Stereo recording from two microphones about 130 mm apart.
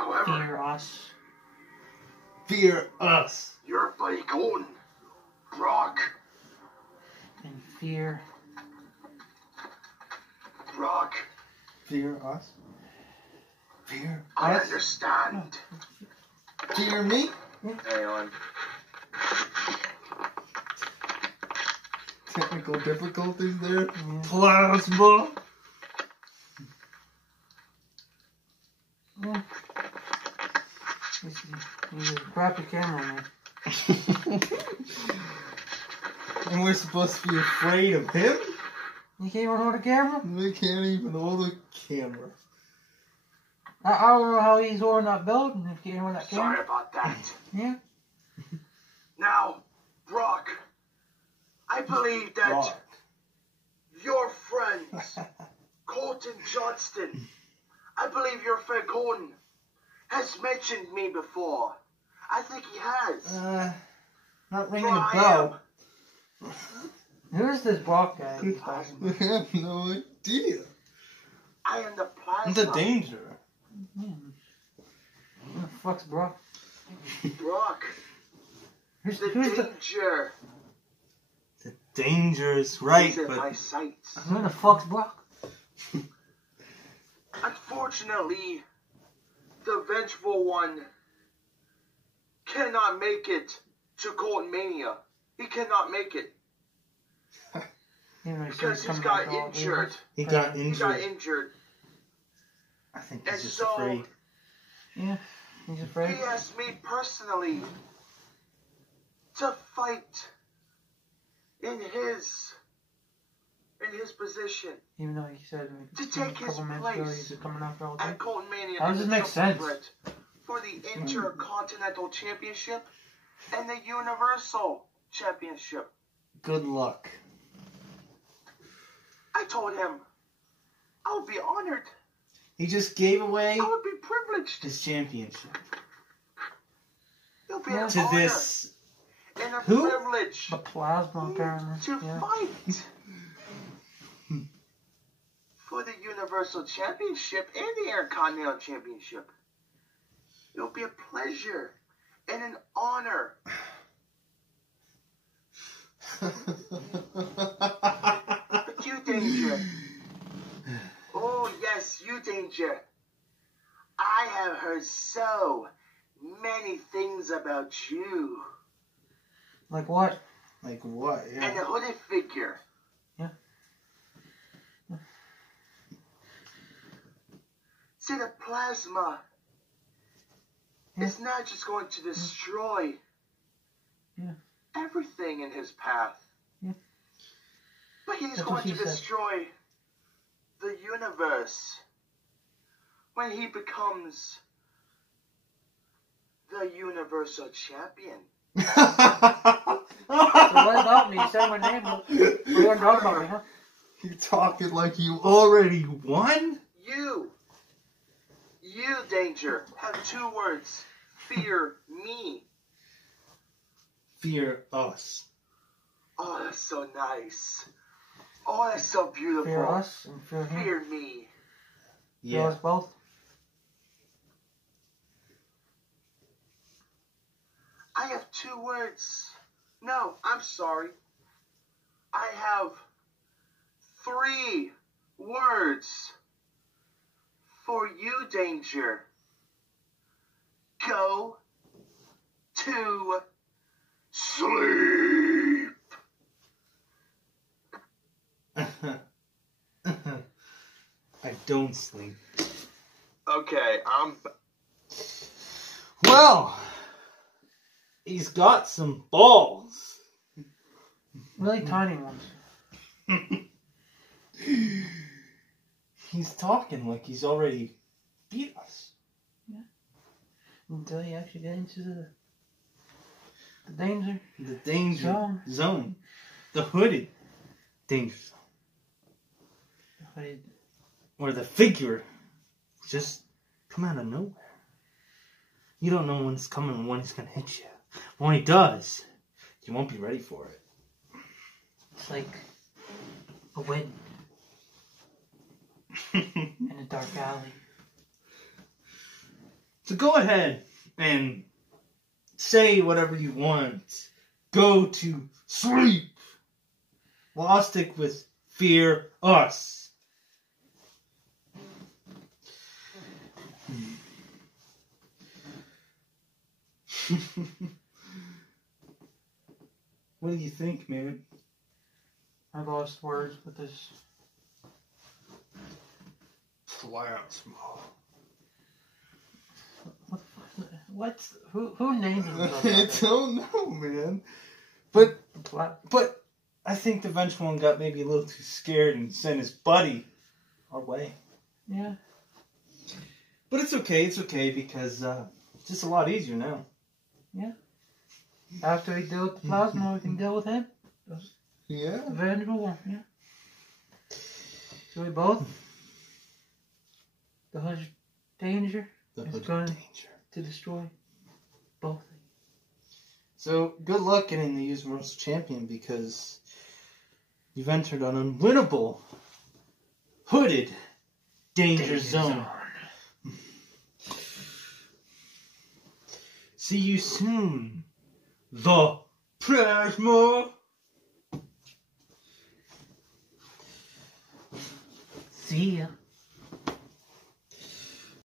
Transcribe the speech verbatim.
However, fear us. Fear us. You're bloody going, Grog. And fear. Grog. Fear us. Fear I us. understand. Fear me. Hang on. Technical difficulties there. Mm. Plasma. Yeah. You need a crappy camera, man. And we're supposed to be afraid of him? You can't even hold a camera? We can't even hold a camera. I, I don't know how he's holding that building if you can't hold that camera. Sorry about that. Yeah. Now, Brock, I believe that Brock. your friends, Colton Johnston, I believe your friend Colton has mentioned me before. I think he has. Uh, not ringing a bell. Who is this Brock guy? I have no idea. I am the plasma. It's a danger. Mm. What the fuck's Brock? Brock. Who's the who's danger? The, the danger is right, He's in but my sights. Who the fuck's Brock? Unfortunately, the vengeful one cannot make it to Colton Mania. He cannot make it. Because he's got injured. He got injured. He got injured. I think he's and just so, afraid. Yeah, he's afraid. He asked me personally to fight in his in his position. Even though he said to take his place coming after all at Colton Mania. How does this make sense? For the Intercontinental Championship and the Universal Championship. Good luck. I told him I would be honored. He just gave away I would be privileged. his championship. It'll be yeah. an to honor this and a who? privilege. The plasma apparently. To yeah. fight for the Universal Championship and the Intercontinental Championship. It'll be a pleasure and an honor. But you, Danger. Oh, yes, you, Danger. I have heard so many things about you. Like what? Like what, yeah. And the hooded figure. Yeah. yeah. See, the plasma yeah. is not just going to destroy yeah. everything in his path. Yeah. But he's That's going to destroy said. the universe when he becomes The Universal Champion. So what about me? Say my name. You don't talk about me, huh? You're talking like you already won? You. You, Danger, have two words. Fear me. Fear us. Oh, that's so nice. Oh, that's so beautiful. Fear us and fear him. Fear me. Yeah. Fear us both. I have two words. No, I'm sorry. I have three words for you, Danger. Go to sleep. I don't sleep. Okay, I'm... Well, he's got some balls. Really tiny ones. He's talking like he's already beat us. Yeah. Until he actually gets into the, the danger. The danger zone. zone. The hooded danger zone. The hooded. Where the figure just come out of nowhere. You don't know when it's coming and when it's going to hit you. But when he does, you won't be ready for it. It's like a wind in a dark alley. So go ahead and say whatever you want. Go to sleep. Well, I'll stick with fear us. What do you think, man? I lost words with this. Plasma. What? What's who? Who named it? I don't know, man. But but I think the Vengeful One got maybe a little too scared and sent his buddy our way. Yeah. But it's okay. It's okay because uh, it's just a lot easier now. Yeah. After we deal with the Plasma, we can deal with him. Yeah. The Vengeful One, yeah. So we both. The Hood Danger the is going danger. to destroy both. So good luck getting the Universal Champion because you've entered an unwinnable hooded danger, danger zone. zone. See you soon, the Plasma. See ya.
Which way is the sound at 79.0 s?
10° left (ahead or behind).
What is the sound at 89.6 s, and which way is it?
Speech, centre (ahead or behind).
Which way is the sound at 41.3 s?
30° right (ahead or behind).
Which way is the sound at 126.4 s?
15° right (ahead or behind).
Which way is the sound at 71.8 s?
10° right (ahead or behind).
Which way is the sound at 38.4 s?
Centre (ahead or behind).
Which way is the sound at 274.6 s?
10° right (ahead or behind).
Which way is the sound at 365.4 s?
30° right (ahead or behind).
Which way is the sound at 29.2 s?
Centre (ahead or behind).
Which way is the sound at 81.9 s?
20° right (ahead or behind).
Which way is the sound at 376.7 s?
30° right (ahead or behind).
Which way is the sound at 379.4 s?
30° right (ahead or behind).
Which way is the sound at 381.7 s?
50° right (ahead or behind).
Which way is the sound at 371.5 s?
25° right (ahead or behind).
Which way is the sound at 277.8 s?
20° right (ahead or behind).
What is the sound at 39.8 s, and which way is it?
Speech, 10° right (ahead or behind).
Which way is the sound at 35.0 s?
Centre (ahead or behind).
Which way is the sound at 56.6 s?
10° right (ahead or behind).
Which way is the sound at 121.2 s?
5° left (ahead or behind).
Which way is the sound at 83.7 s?
Centre (ahead or behind).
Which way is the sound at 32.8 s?
Centre (ahead or behind).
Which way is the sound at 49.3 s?
5° right (ahead or behind).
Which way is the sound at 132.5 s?
25° right (ahead or behind).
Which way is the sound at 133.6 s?
Centre (ahead or behind).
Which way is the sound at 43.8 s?
20° left (ahead or behind).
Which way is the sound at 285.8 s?
25° right (ahead or behind).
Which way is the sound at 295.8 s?
15° right (ahead or behind).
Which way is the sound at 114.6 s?
Centre (ahead or behind).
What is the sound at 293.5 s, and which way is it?
Speech, 10° left (ahead or behind).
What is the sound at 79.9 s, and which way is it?
Speech, centre (ahead or behind).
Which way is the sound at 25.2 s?
Centre (ahead or behind).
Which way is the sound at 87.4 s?
Centre (ahead or behind).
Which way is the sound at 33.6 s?
40° right (ahead or behind).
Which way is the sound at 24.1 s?
25° right (ahead or behind).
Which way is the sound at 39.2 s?
25° left (ahead or behind).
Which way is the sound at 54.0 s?
10° right (ahead or behind).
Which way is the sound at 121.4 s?
10° right (ahead or behind).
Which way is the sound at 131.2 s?
5° right (ahead or behind).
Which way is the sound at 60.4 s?
Centre (ahead or behind).